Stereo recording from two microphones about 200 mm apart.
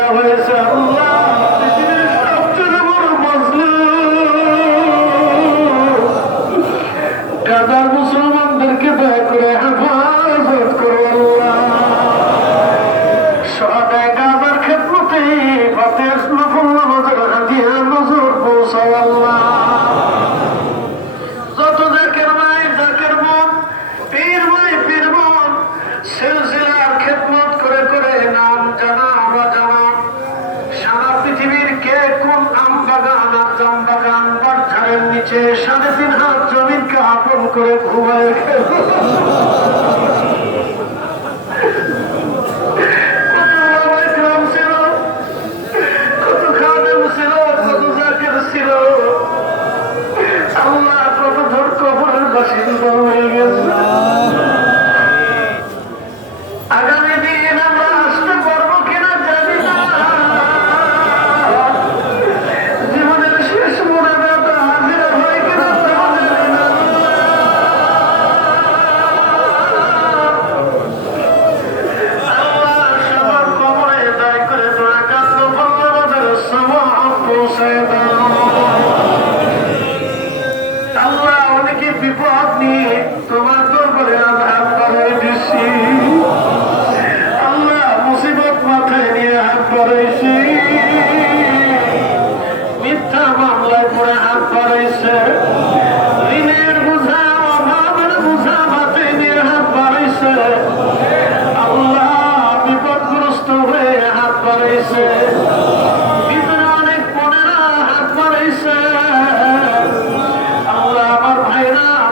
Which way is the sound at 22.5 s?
35° right (ahead or behind).